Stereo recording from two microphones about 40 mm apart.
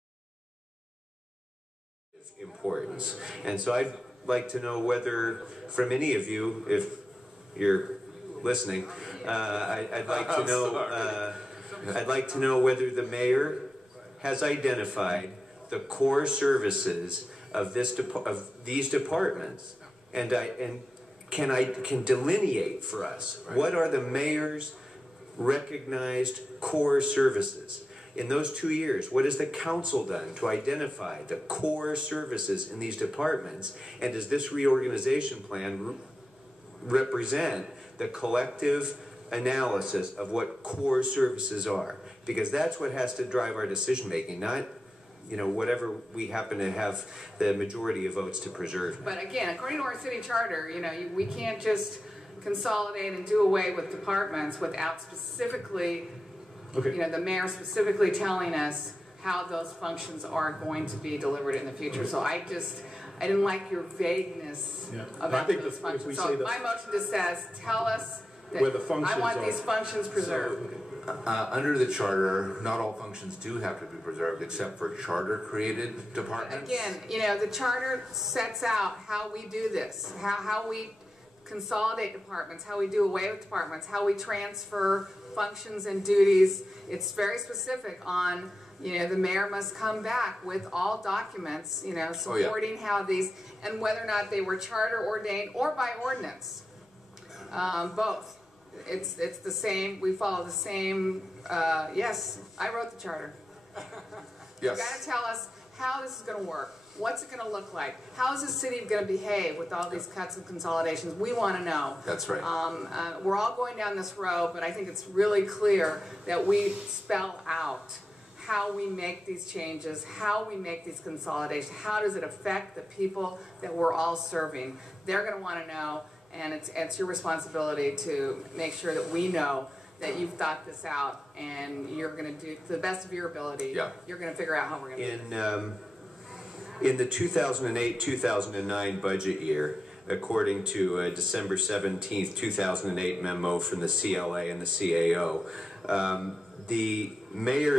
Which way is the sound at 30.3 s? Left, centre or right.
Centre.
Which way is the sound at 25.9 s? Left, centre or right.
Centre.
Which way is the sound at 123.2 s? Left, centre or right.
Centre.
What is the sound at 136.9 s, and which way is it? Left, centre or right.
A man's voice, centre.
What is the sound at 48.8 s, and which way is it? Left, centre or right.
Speech, centre.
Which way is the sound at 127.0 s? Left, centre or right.
Centre.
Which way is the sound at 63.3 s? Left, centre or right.
Centre.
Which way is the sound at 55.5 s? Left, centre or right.
Centre.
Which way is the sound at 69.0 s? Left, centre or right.
Centre.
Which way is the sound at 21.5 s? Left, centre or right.
Centre.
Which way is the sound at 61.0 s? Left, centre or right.
Centre.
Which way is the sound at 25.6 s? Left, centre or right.
Centre.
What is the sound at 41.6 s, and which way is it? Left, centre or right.
Speech, centre.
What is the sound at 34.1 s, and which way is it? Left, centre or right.
Speech, right.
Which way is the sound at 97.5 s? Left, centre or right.
Centre.